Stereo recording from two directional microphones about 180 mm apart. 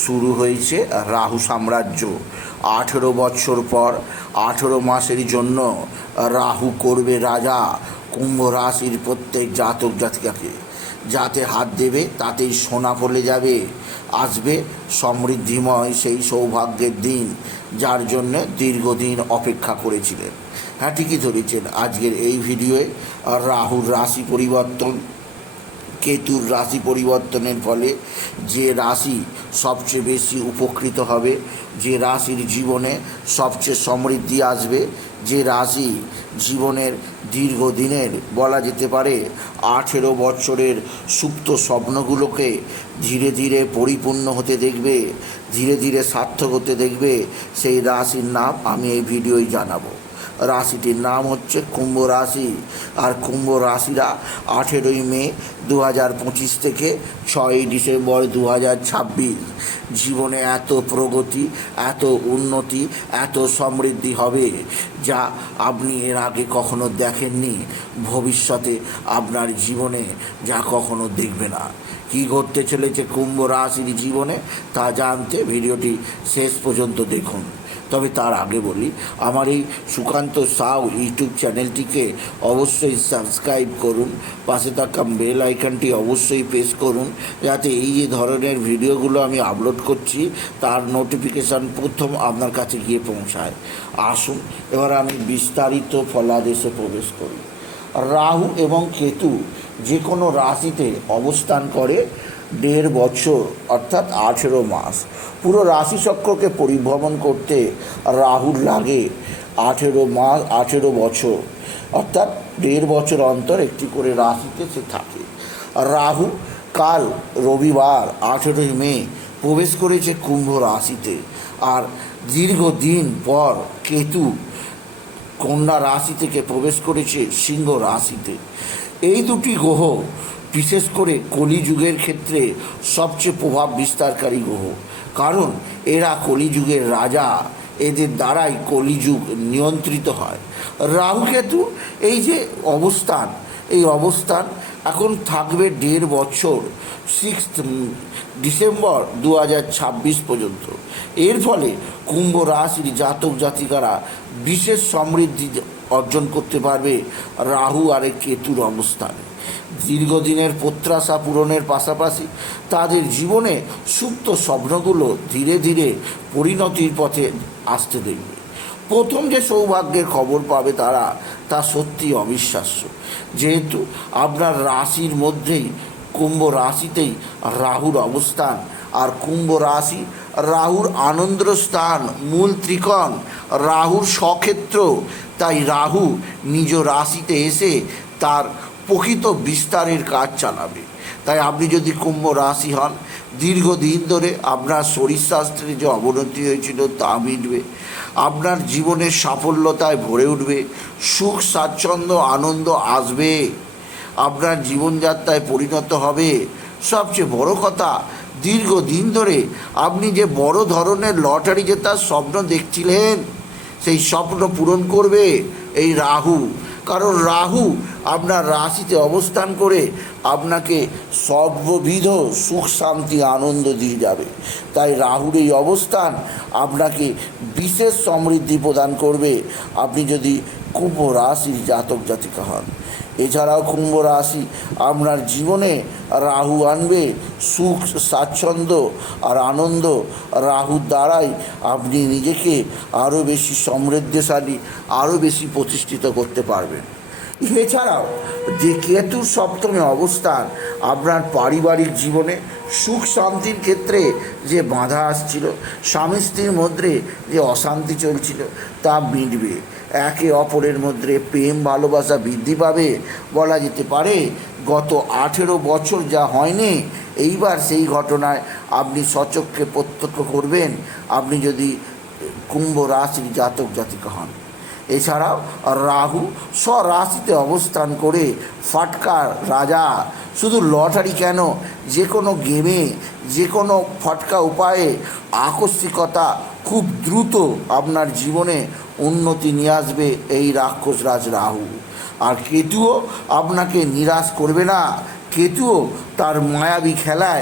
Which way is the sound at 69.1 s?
25° right (ahead or behind).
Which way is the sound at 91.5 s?
25° right (ahead or behind).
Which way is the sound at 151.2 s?
30° right (ahead or behind).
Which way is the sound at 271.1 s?
15° right (ahead or behind).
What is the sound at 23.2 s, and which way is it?
A man's voice, 35° right (ahead or behind).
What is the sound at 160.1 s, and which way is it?
A man's voice, 30° right (ahead or behind).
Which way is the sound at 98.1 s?
30° right (ahead or behind).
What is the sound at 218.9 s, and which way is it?
A man's voice, 20° right (ahead or behind).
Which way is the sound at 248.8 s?
25° right (ahead or behind).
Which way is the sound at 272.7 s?
20° right (ahead or behind).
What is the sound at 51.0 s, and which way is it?
A man's voice, 30° right (ahead or behind).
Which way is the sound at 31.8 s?
35° right (ahead or behind).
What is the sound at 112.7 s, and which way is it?
Speech, 25° right (ahead or behind).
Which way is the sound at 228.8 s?
30° right (ahead or behind).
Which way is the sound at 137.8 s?
25° right (ahead or behind).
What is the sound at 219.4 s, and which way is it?
A man's voice, 10° right (ahead or behind).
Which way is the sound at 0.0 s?
15° right (ahead or behind).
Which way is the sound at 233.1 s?
30° right (ahead or behind).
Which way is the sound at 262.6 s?
15° right (ahead or behind).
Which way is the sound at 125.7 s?
30° right (ahead or behind).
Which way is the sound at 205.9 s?
5° right (ahead or behind).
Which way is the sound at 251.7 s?
25° right (ahead or behind).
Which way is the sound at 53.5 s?
25° right (ahead or behind).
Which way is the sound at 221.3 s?
45° right (ahead or behind).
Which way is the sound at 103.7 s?
25° right (ahead or behind).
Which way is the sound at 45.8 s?
30° right (ahead or behind).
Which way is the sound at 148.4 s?
30° right (ahead or behind).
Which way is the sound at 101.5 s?
25° right (ahead or behind).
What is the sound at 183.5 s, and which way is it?
A man's voice, 5° right (ahead or behind).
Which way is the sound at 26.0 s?
35° right (ahead or behind).